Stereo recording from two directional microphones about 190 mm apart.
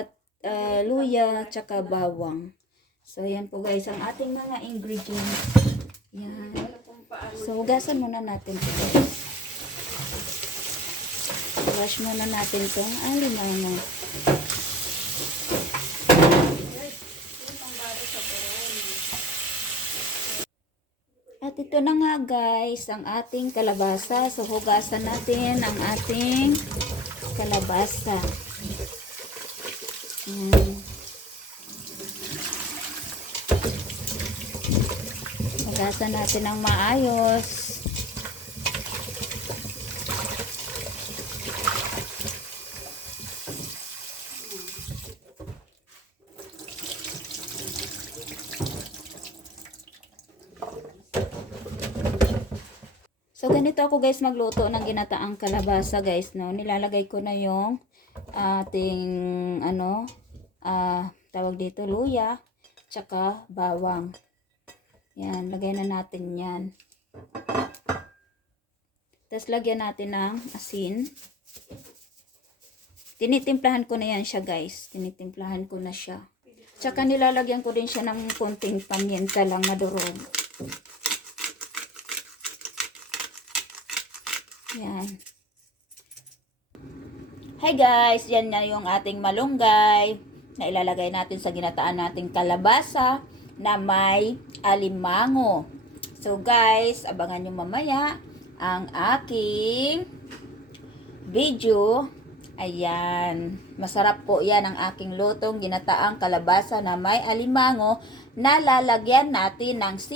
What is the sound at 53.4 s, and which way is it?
Speech, 45° left (ahead or behind).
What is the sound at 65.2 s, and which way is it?
Speech, 50° left (ahead or behind).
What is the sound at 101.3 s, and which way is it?
A woman's voice, 30° left (ahead or behind).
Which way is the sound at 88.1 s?
25° left (ahead or behind).